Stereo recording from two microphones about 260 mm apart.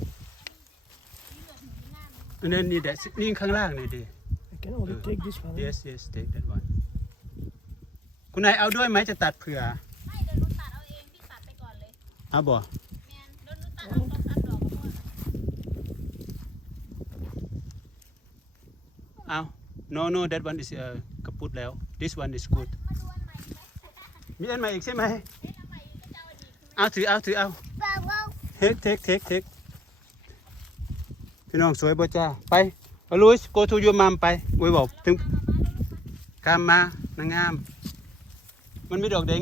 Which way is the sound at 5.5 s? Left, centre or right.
Centre.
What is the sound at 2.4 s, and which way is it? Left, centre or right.
Speech, centre.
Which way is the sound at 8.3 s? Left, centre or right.
Centre.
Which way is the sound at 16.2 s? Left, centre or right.
Centre.